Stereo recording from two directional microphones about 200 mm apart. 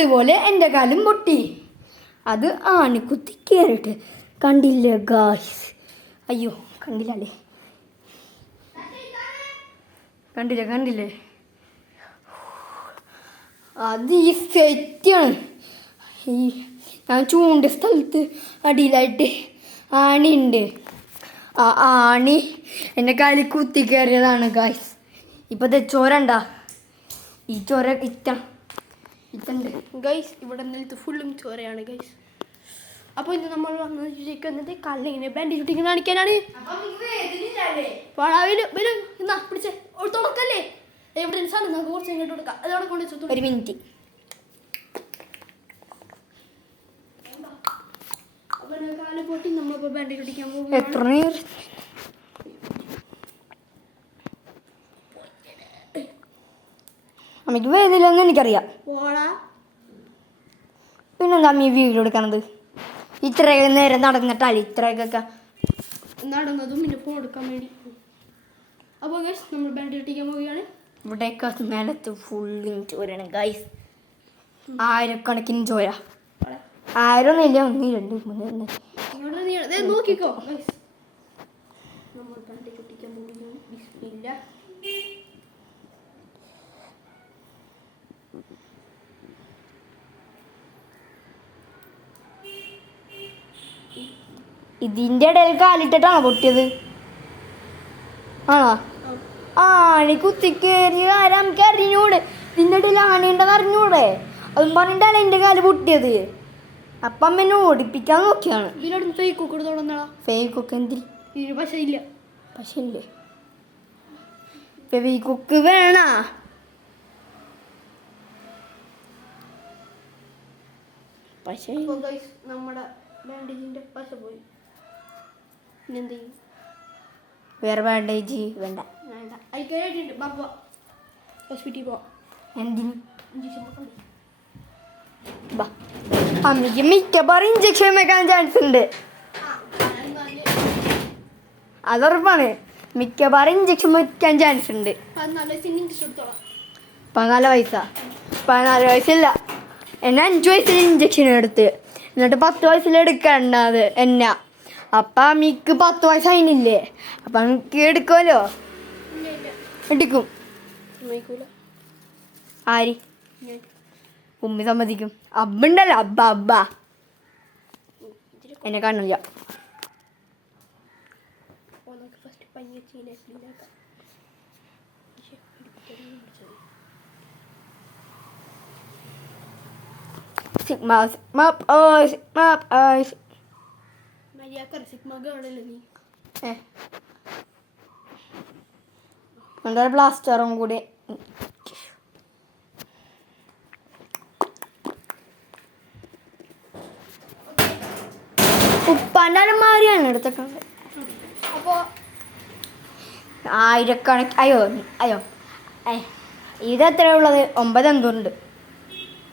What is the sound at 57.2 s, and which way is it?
Speech, 15° right (ahead or behind).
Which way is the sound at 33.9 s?
5° right (ahead or behind).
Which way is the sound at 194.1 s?
20° right (ahead or behind).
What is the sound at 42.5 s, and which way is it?
A woman's voice, 5° right (ahead or behind).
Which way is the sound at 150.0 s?
10° left (ahead or behind).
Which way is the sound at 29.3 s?
25° left (ahead or behind).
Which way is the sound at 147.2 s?
Centre (ahead or behind).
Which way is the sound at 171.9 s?
40° left (ahead or behind).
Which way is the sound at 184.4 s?
35° right (ahead or behind).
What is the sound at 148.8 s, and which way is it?
A woman's voice, 5° right (ahead or behind).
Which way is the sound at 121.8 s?
20° right (ahead or behind).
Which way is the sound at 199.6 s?
30° right (ahead or behind).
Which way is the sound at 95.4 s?
20° right (ahead or behind).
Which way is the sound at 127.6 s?
15° right (ahead or behind).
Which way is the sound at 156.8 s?
40° right (ahead or behind).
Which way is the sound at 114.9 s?
15° right (ahead or behind).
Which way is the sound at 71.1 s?
5° right (ahead or behind).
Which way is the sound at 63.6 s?
15° right (ahead or behind).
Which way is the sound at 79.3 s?
60° right (ahead or behind).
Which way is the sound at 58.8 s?
55° right (ahead or behind).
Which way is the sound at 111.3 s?
35° right (ahead or behind).